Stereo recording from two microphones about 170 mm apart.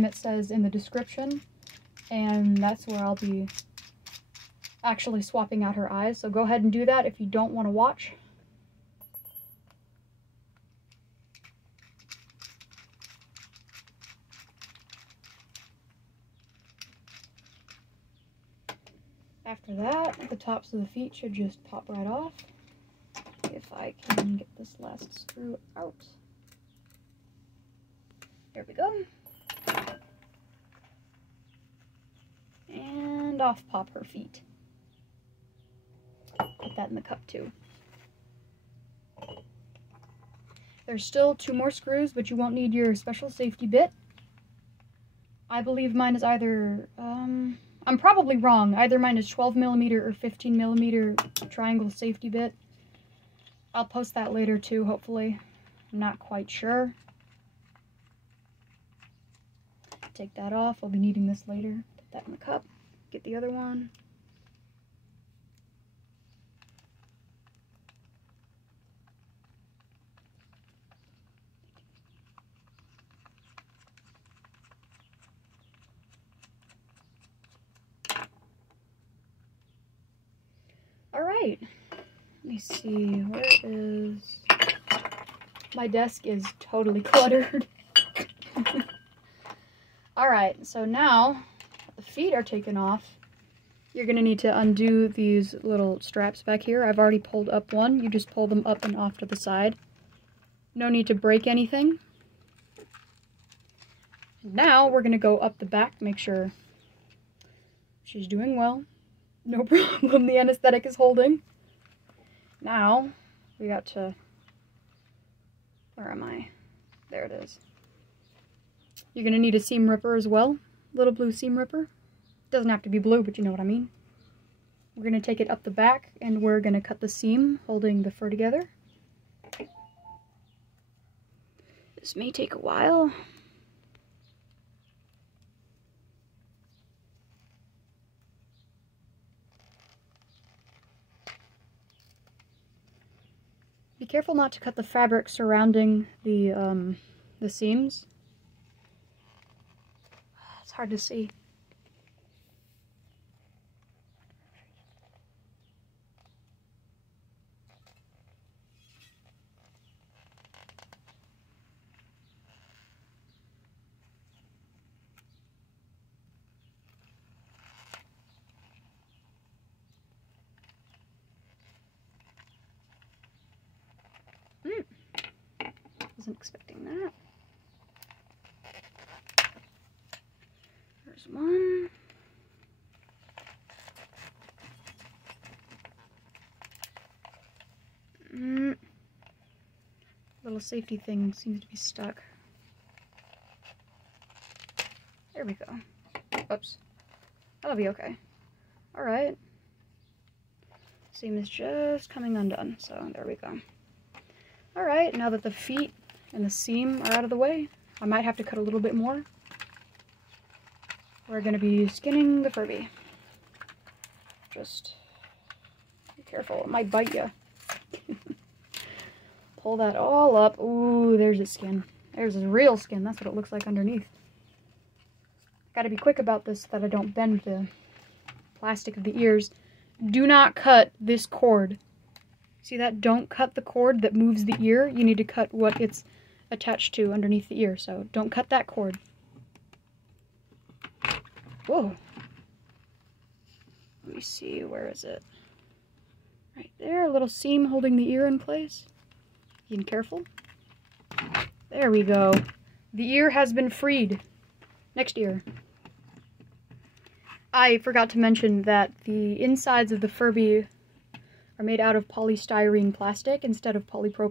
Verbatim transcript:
it says in the description, and that's where I'll be actually swapping out her eyes. So go ahead and do that if you don't want to watch. After that, the tops of the feet should just pop right off. If I can get this last screw out. There we go. And off pop her feet. Put that in the cup too. There's still two more screws, but you won't need your special safety bit. I believe mine is either, um, I'm probably wrong. Either mine is twelve millimeter or fifteen millimeter triangle safety bit. I'll post that later too, hopefully. I'm not quite sure. Take that off. I'll be needing this later. Put that in the cup. Get the other one. All right. Let me see, where is... My desk is totally cluttered. Alright, so now the feet are taken off. You're going to need to undo these little straps back here. I've already pulled up one. You just pull them up and off to the side. No need to break anything. Now we're going to go up the back, make sure she's doing well. No problem, the anesthetic is holding. Now, we got to, where am I? There it is. You're going to need a seam ripper as well. Little blue seam ripper. Doesn't have to be blue, but you know what I mean. We're going to take it up the back, and we're going to cut the seam holding the fur together. This may take a while. Be careful not to cut the fabric surrounding the um, the seams. It's hard to see. Mm. Wasn't expecting that. There's one. Mm. Little safety thing seems to be stuck. There we go. Oops. That'll be okay. Alright. Seam is just coming undone, so there we go. Alright, now that the feet and the seam are out of the way, I might have to cut a little bit more. We're going to be skinning the Furby. Just be careful, it might bite you. Pull that all up. Ooh, there's his skin. There's his real skin. That's what it looks like underneath. Got to be quick about this so that I don't bend the plastic of the ears. Do not cut this cord. See that? Don't cut the cord that moves the ear. You need to cut what it's attached to underneath the ear. So don't cut that cord. Whoa. Let me see. Where is it? Right there. A little seam holding the ear in place. Being careful. There we go. The ear has been freed. Next ear. I forgot to mention that the insides of the Furby are made out of polystyrene plastic instead of polypropylene.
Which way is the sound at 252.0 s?
35° right (ahead or behind).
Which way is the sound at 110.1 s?
45° right (ahead or behind).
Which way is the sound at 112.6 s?
45° right (ahead or behind).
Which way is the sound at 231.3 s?
25° right (ahead or behind).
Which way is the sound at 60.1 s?
40° right (ahead or behind).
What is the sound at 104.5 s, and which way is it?
Speech, 60° right (ahead or behind).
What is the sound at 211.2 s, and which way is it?
Speech, 20° right (ahead or behind).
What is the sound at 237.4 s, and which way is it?
Speech, 90° right.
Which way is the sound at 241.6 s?
30° right (ahead or behind).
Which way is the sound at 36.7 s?
45° right (ahead or behind).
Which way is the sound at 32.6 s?
45° right (ahead or behind).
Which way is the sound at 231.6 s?
15° right (ahead or behind).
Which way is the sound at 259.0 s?
20° right (ahead or behind).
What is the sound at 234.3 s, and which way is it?
Speech, 65° right (ahead or behind).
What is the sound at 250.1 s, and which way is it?
Speech, 45° right (ahead or behind).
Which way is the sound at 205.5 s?
55° right (ahead or behind).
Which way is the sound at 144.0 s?
45° right (ahead or behind).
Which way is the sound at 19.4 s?
35° right (ahead or behind).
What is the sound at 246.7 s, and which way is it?
Speech, 30° right (ahead or behind).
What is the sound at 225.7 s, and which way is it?
Speech, 15° right (ahead or behind).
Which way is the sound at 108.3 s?
40° right (ahead or behind).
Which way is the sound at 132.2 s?
55° right (ahead or behind).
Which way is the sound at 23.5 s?
30° right (ahead or behind).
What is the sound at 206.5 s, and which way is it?
Speech, 65° right (ahead or behind).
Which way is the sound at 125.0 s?
55° right (ahead or behind).